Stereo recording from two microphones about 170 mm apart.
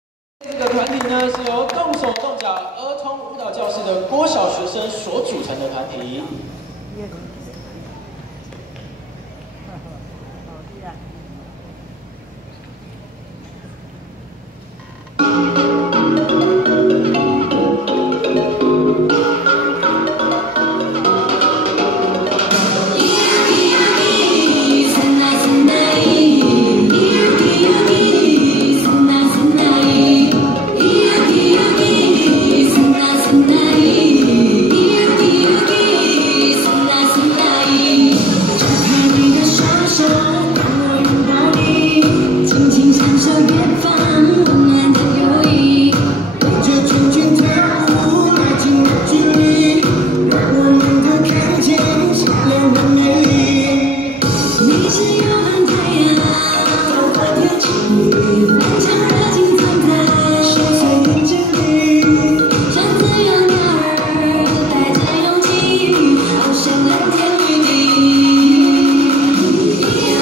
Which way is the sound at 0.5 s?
60° left (ahead or behind).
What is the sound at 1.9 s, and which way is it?
Speech, 65° left (ahead or behind).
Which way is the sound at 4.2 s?
30° right (ahead or behind).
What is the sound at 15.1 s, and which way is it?
Music, 30° right (ahead or behind).